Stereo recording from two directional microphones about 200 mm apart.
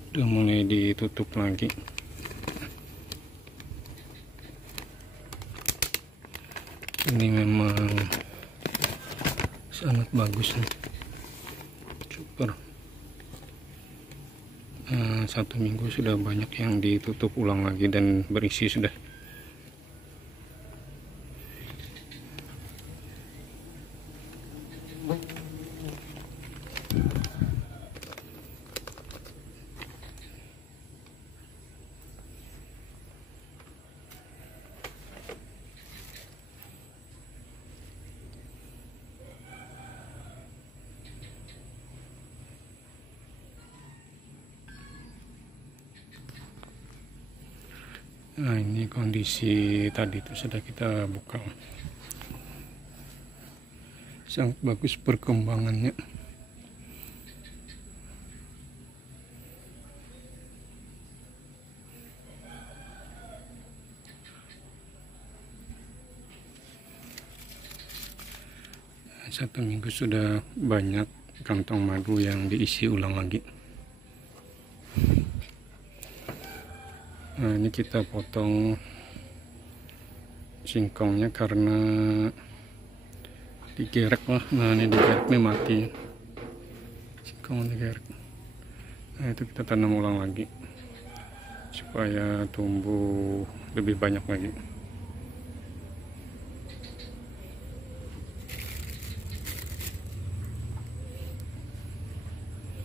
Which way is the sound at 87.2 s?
5° right (ahead or behind).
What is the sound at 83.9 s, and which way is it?
Speech, centre (ahead or behind).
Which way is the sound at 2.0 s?
30° left (ahead or behind).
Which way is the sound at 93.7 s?
Centre (ahead or behind).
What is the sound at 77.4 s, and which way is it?
Speech, centre (ahead or behind).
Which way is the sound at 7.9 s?
50° left (ahead or behind).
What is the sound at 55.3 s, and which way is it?
Speech, centre (ahead or behind).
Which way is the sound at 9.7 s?
5° right (ahead or behind).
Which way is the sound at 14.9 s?
Centre (ahead or behind).